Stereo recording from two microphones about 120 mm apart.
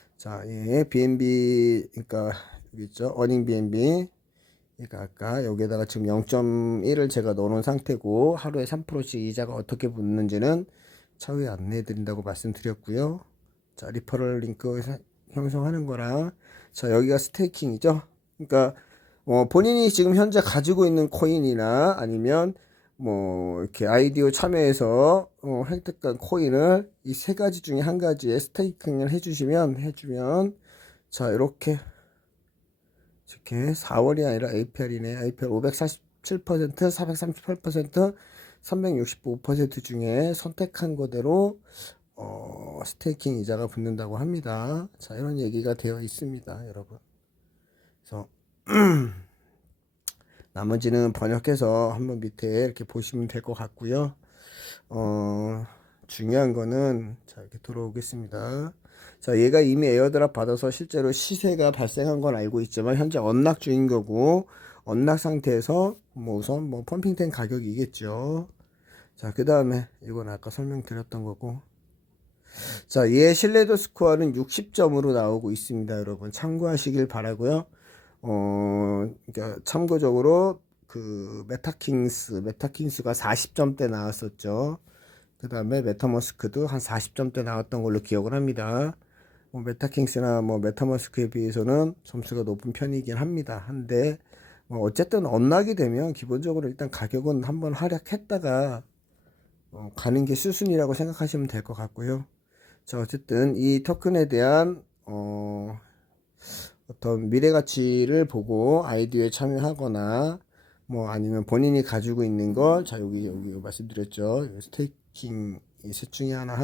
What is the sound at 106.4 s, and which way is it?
Speech, 25° left (ahead or behind).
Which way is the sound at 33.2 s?
25° left (ahead or behind).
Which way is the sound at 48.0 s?
30° left (ahead or behind).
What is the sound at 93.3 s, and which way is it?
Speech, 20° left (ahead or behind).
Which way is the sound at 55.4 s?
25° left (ahead or behind).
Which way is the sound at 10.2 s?
25° left (ahead or behind).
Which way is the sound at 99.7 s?
40° left (ahead or behind).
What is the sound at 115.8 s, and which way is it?
Speech, 35° left (ahead or behind).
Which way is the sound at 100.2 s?
25° left (ahead or behind).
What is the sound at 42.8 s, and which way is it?
Speech, 30° left (ahead or behind).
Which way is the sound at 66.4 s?
30° left (ahead or behind).